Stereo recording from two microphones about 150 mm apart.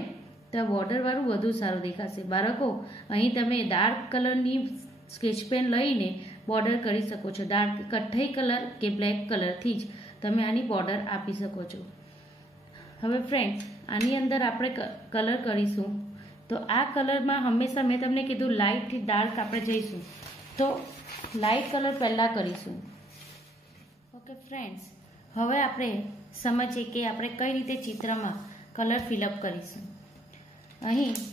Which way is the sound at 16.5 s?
45° left (ahead or behind).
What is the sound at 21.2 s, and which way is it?
Speech, 40° left (ahead or behind).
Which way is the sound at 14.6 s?
40° left (ahead or behind).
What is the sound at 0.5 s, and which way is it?
A woman's voice, 40° left (ahead or behind).